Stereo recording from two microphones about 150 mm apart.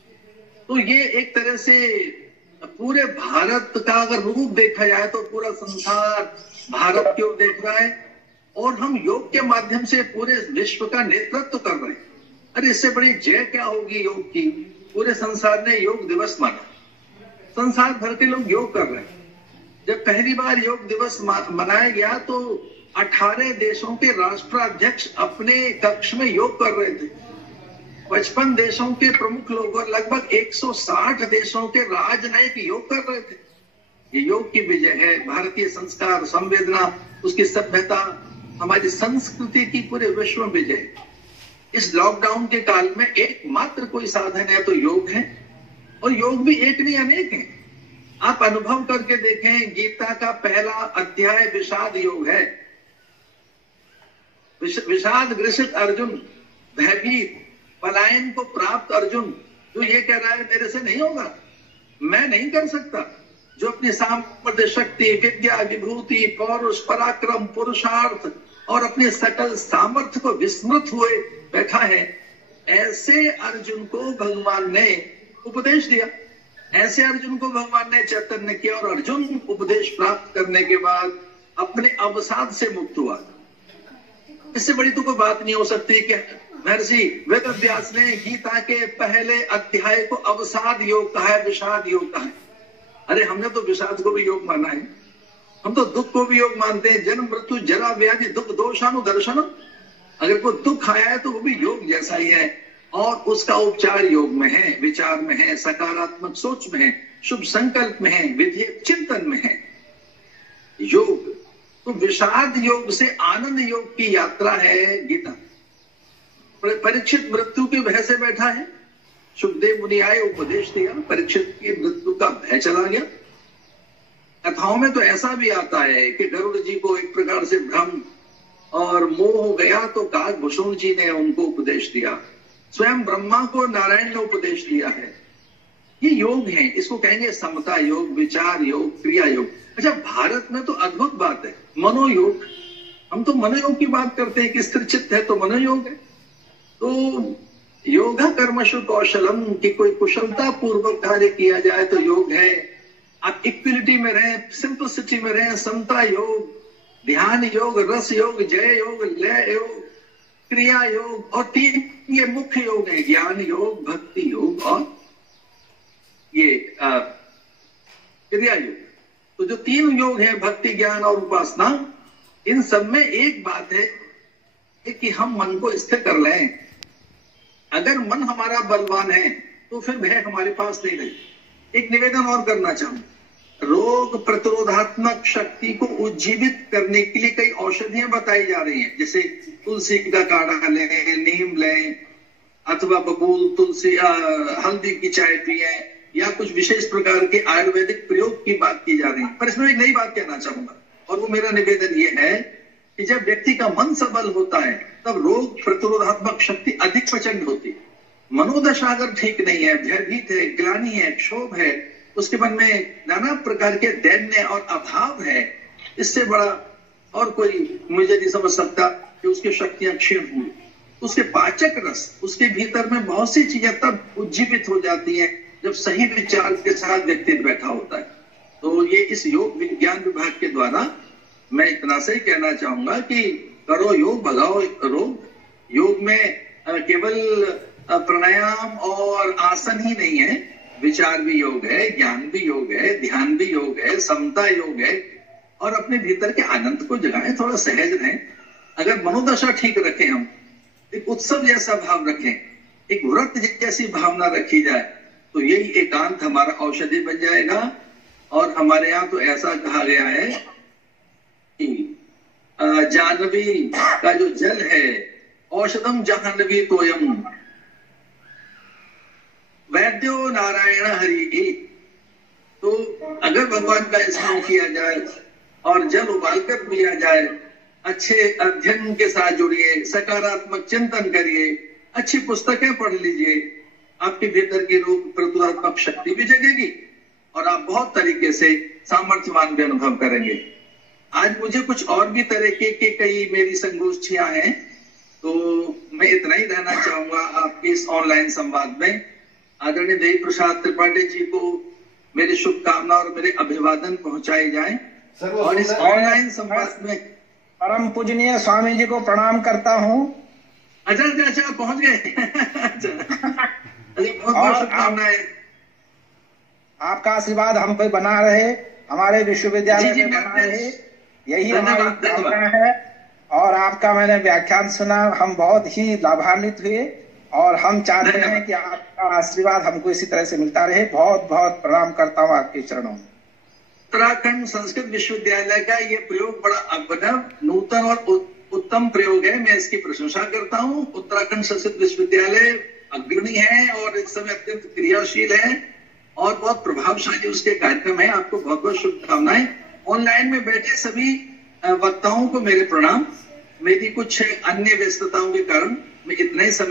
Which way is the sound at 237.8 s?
20° right (ahead or behind).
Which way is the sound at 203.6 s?
Centre (ahead or behind).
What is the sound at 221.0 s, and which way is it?
A man's voice, 20° right (ahead or behind).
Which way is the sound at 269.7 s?
20° right (ahead or behind).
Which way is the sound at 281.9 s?
5° right (ahead or behind).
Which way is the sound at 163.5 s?
10° right (ahead or behind).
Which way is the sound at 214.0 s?
20° right (ahead or behind).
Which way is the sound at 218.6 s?
20° right (ahead or behind).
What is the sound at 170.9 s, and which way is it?
A man's voice, 15° right (ahead or behind).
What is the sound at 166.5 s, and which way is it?
A man's voice, 30° right (ahead or behind).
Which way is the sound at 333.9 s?
20° right (ahead or behind).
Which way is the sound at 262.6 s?
20° right (ahead or behind).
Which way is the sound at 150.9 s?
25° right (ahead or behind).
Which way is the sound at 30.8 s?
25° right (ahead or behind).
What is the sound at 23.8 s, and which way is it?
Speech, centre (ahead or behind).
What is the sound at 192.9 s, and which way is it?
Speech, 20° right (ahead or behind).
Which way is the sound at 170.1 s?
25° right (ahead or behind).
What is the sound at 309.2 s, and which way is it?
A man's voice, 20° right (ahead or behind).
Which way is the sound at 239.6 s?
20° right (ahead or behind).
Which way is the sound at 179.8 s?
15° right (ahead or behind).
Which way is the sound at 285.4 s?
15° right (ahead or behind).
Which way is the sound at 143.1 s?
25° right (ahead or behind).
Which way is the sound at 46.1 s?
25° right (ahead or behind).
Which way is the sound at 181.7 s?
20° right (ahead or behind).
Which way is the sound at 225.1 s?
20° right (ahead or behind).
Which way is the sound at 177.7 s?
15° right (ahead or behind).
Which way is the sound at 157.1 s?
25° right (ahead or behind).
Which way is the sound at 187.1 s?
20° right (ahead or behind).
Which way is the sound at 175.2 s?
10° right (ahead or behind).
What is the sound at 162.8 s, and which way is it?
A man's voice, 30° right (ahead or behind).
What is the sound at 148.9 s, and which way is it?
A man's voice, 30° right (ahead or behind).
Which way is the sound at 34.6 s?
25° right (ahead or behind).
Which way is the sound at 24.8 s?
25° right (ahead or behind).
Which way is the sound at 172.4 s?
25° right (ahead or behind).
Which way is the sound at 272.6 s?
15° right (ahead or behind).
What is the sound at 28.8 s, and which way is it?
Speech, 10° right (ahead or behind).